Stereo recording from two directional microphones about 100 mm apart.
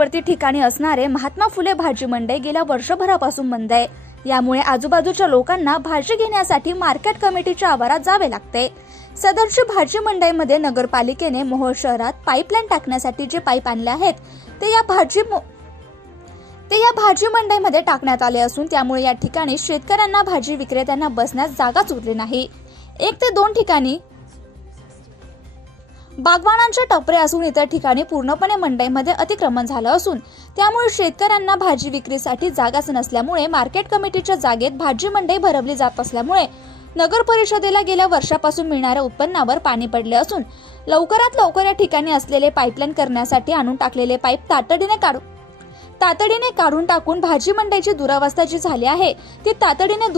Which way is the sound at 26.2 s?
40° left (ahead or behind).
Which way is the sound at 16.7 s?
35° left (ahead or behind).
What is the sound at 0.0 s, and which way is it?
A woman's voice, 20° left (ahead or behind).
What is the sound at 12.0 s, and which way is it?
A woman's voice, 35° left (ahead or behind).